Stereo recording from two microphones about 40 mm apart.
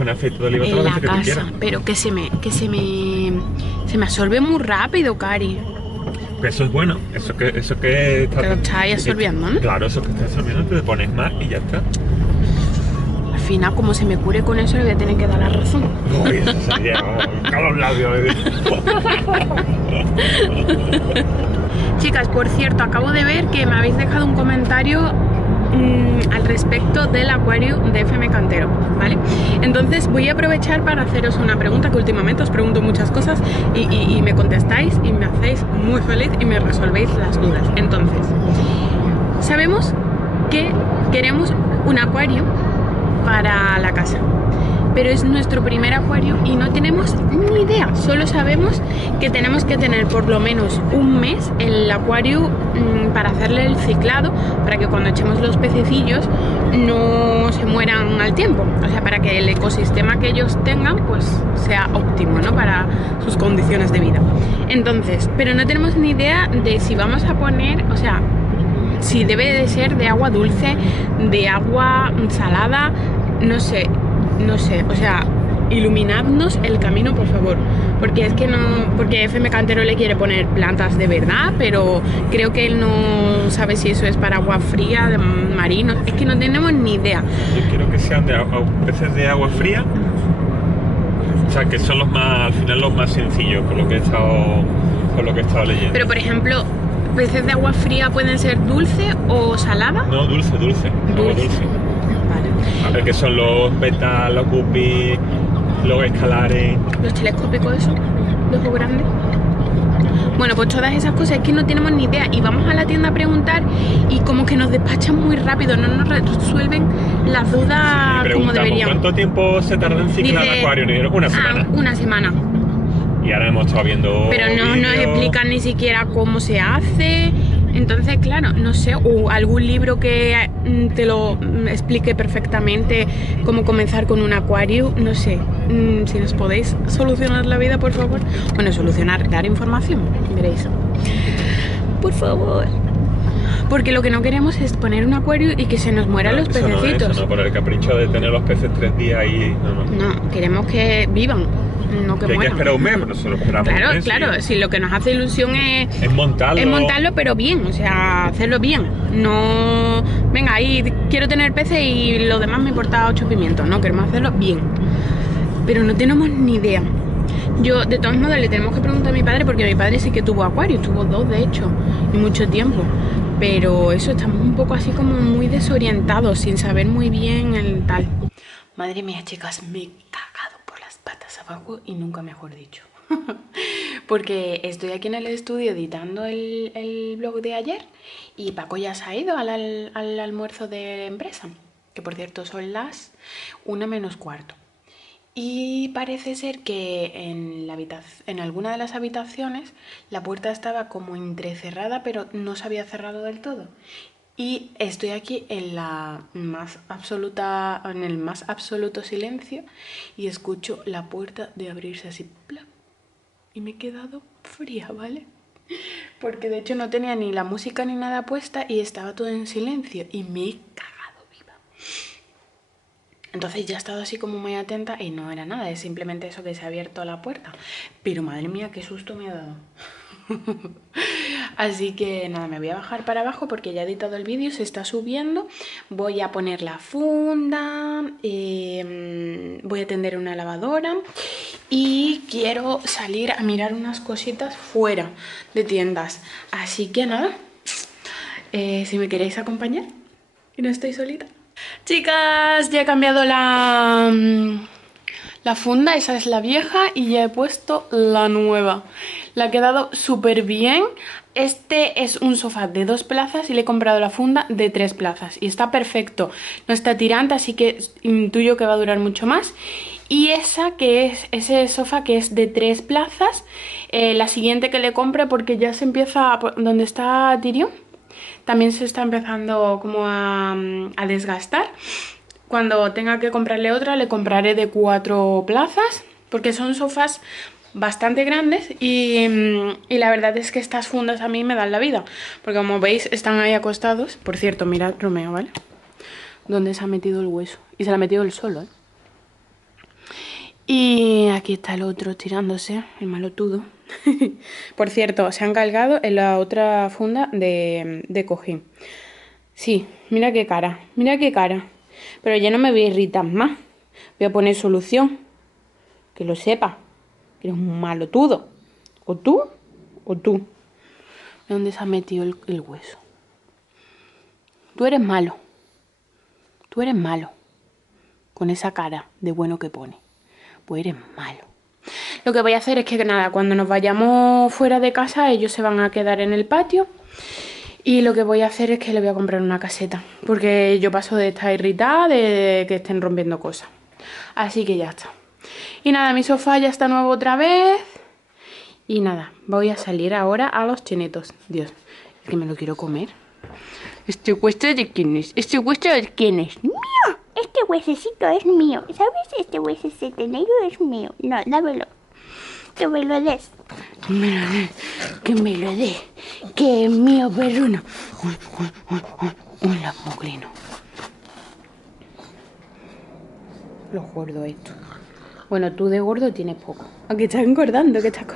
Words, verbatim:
Bueno, hace todo el en la casa, que pero que se me que se me se me absorbe muy rápido, Cari. Pero eso es bueno, eso que eso que está, pero está ahí absorbiendo, ¿no? Claro, eso que está absorbiendo, te pones más y ya está. Al final, como se me cure con eso, le voy a tener que dar la razón. Uy, eso sería los labios. Chicas, por cierto, acabo de ver que me habéis dejado un comentario mmm, al respecto del acuario de F M Cantero, ¿vale? Entonces voy a aprovechar para haceros una pregunta, que últimamente os pregunto muchas cosas y, y, y me contestáis y me hacéis muy feliz y me resolvéis las dudas. Entonces, sabemos que queremos un acuario para la casa, pero es nuestro primer acuario y no tenemos ni idea. Solo sabemos que tenemos que tener por lo menos un mes el acuario mmm, para hacerle el ciclado, para que cuando echemos los pececillos no se mueran al tiempo, o sea, para que el ecosistema que ellos tengan pues sea óptimo, ¿no? Para sus condiciones de vida. Entonces, pero no tenemos ni idea de si vamos a poner, o sea, si debe de ser de agua dulce, de agua salada, no sé, no sé, o sea, iluminadnos el camino, por favor, porque es que no, porque F M Cantero le quiere poner plantas de verdad, pero creo que él no sabe si eso es para agua fría, de marino, es que no tenemos ni idea. Yo quiero que sean de agua, peces de agua fría, o sea, que son los más, al final los más sencillos, por lo que he estado, por lo que he estado leyendo. Pero por ejemplo, ¿peces de agua fría pueden ser dulce o salada? No, dulce, dulce, dulce. Agua dulce. Vale. A ver, que son los beta, los guppies, los escalares. Los telescópicos, esos, los ojos grandes. Bueno, pues todas esas cosas es que no tenemos ni idea. Y vamos a la tienda a preguntar y como que nos despachan muy rápido, no nos resuelven las dudas sí, como deberían. ¿Cuánto tiempo se tarda en ciclar el acuario? Una semana. Ah, una semana. Y ahora hemos estado viendo pero no nos explican ni siquiera cómo se hace. Entonces, claro, no sé, o algún libro que te lo explique perfectamente cómo comenzar con un acuario, no sé. Si nos podéis solucionar la vida, por favor. Bueno, solucionar, dar información, veréis. Por favor. Porque lo que no queremos es poner un acuario y que se nos mueran no, los pececitos. No, eso no, por el capricho de tener los peces tres días y... No, no. no queremos que vivan. No que, que hay que esperar un mes, pero nosotros esperamos claro, un mes. Claro, claro, si lo que nos hace ilusión es, es montarlo. Es montarlo, pero bien, o sea, hacerlo bien. No, venga, ahí quiero tener peces y lo demás me importa ocho pimientos. No, queremos hacerlo bien. Pero no tenemos ni idea. Yo, de todos modos, le tenemos que preguntar a mi padre, porque mi padre sí que tuvo acuario, tuvo dos de hecho, y mucho tiempo. Pero eso, estamos un poco así como muy desorientados, sin saber muy bien el tal. Madre mía, chicas, me he cagado por las patas abajo y nunca mejor dicho. Porque estoy aquí en el estudio editando el, el vlog de ayer y Paco ya se ha ido al, al, al almuerzo de empresa, que por cierto son las una menos cuarto. Y parece ser que en, la en alguna de las habitaciones la puerta estaba como entrecerrada, pero no se había cerrado del todo. Y estoy aquí en, la más absoluta, en el más absoluto silencio y escucho la puerta de abrirse así, ¡plap! Y me he quedado fría, ¿vale? Porque de hecho no tenía ni la música ni nada puesta y estaba todo en silencio y me he cagado viva. Entonces ya he estado así como muy atenta y no era nada, es simplemente eso que se ha abierto la puerta. Pero madre mía, qué susto me ha dado. Así que nada, me voy a bajar para abajo porque ya he editado el vídeo, se está subiendo. Voy a poner la funda, eh, voy a tender una lavadora y quiero salir a mirar unas cositas fuera de tiendas. Así que nada, eh, si me queréis acompañar y no estoy solita. Chicas, ya he cambiado la, la funda, esa es la vieja y ya he puesto la nueva. Le ha quedado súper bien. Este es un sofá de dos plazas y le he comprado la funda de tres plazas. Y está perfecto, no está tirante, así que intuyo que va a durar mucho más. Y esa que es, ese sofá que es de tres plazas, eh, la siguiente que le compre, porque ya se empieza, donde está Tyrion, también se está empezando como a, a desgastar. Cuando tenga que comprarle otra, le compraré de cuatro plazas, porque son sofás bastante grandes y, y la verdad es que estas fundas a mí me dan la vida, porque como veis están ahí acostados. Por cierto, mirad Romeo, ¿vale? Donde se ha metido el hueso, y se lo ha metido él solo, ¿eh? Y aquí está el otro tirándose, el malotudo. Por cierto, se han colgado en la otra funda de, de cojín. Sí, mira qué cara, mira qué cara. Pero ya no me voy a irritar más. Voy a poner solución, que lo sepa. Eres un malotudo. O tú, o tú. ¿Dónde se ha metido el, el hueso? Tú eres malo. Tú eres malo. Con esa cara de bueno que pone. Pues eres malo. Lo que voy a hacer es que nada, cuando nos vayamos fuera de casa, ellos se van a quedar en el patio. Y lo que voy a hacer es que le voy a comprar una caseta. Porque yo paso de estar irritada de que estén rompiendo cosas. Así que ya está. Y nada, mi sofá ya está nuevo otra vez. Y nada, voy a salir ahora a los chinetos. Dios, es que me lo quiero comer. ¿Este hueso de quién es? ¿Este hueso de quién es? ¡Mío! Este huesecito es mío. ¿Sabes? Este huesecito negro es mío. No, dámelo. Que me lo des. Que me lo des. Que me lo des. Que es mío, perruno. Uy, uy, uy, uy. Un lamoglino. Lo gordo esto. Bueno, tú de gordo tienes poco. Aunque estás engordando, que estás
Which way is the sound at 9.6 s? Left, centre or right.
Centre.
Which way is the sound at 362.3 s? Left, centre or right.
Centre.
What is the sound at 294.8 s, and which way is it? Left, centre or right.
Speech, right.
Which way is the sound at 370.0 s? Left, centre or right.
Centre.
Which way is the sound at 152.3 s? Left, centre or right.
Centre.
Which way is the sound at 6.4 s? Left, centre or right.
Right.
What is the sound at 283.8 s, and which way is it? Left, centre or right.
Speech, right.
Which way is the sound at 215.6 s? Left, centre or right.
Centre.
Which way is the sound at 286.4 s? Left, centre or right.
Centre.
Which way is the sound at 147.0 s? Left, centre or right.
Right.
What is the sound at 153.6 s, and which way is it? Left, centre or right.
Speech, centre.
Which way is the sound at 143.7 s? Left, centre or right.
Centre.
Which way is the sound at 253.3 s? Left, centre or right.
Centre.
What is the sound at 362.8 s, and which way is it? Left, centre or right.
Speech, centre.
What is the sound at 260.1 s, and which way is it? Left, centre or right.
Speech, right.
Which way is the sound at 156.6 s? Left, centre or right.
Centre.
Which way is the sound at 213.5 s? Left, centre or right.
Centre.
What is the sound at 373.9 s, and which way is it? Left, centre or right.
Speech, centre.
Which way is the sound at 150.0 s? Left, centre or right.
Centre.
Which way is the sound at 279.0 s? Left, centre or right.
Centre.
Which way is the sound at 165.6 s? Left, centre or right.
Centre.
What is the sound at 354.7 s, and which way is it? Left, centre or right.
Speech, centre.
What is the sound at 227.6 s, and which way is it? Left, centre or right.
Speech, centre.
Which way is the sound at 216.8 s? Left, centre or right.
Centre.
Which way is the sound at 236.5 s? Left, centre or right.
Centre.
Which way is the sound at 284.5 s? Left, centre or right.
Right.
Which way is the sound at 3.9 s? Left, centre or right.
Centre.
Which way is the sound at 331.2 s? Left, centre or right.
Centre.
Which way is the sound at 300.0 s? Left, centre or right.
Centre.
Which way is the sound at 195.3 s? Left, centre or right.
Centre.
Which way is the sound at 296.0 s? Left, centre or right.
Centre.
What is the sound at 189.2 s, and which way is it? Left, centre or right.
Speech, centre.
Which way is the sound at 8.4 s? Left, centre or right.
Centre.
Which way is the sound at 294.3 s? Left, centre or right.
Right.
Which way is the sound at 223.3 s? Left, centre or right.
Centre.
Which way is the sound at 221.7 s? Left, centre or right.
Centre.